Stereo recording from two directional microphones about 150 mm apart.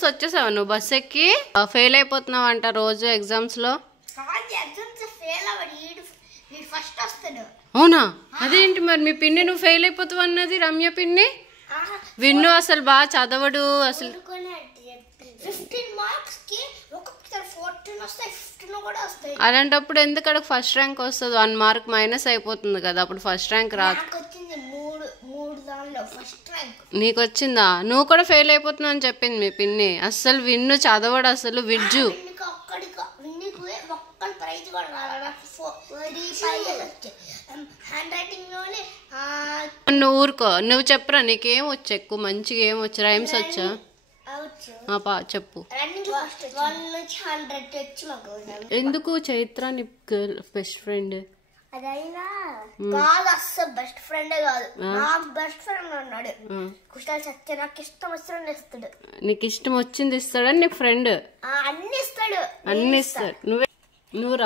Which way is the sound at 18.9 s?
20° left (ahead or behind).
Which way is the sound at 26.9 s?
30° left (ahead or behind).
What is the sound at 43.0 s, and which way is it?
Speech, 30° left (ahead or behind).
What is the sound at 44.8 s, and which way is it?
Speech, 35° left (ahead or behind).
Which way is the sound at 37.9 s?
15° left (ahead or behind).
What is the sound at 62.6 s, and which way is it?
A woman's voice, 50° left (ahead or behind).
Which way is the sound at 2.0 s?
35° left (ahead or behind).